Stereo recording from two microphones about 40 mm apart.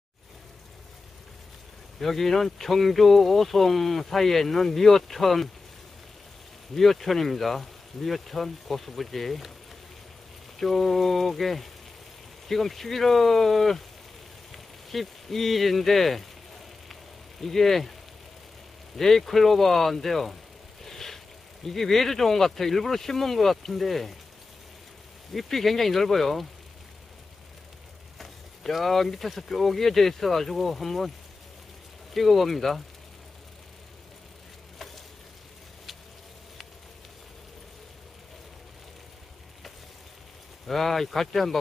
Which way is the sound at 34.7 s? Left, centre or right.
Centre.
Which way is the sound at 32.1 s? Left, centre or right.
Centre.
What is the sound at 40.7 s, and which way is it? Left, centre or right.
Speech, centre.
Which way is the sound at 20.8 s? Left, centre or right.
Centre.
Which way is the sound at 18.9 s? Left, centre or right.
Centre.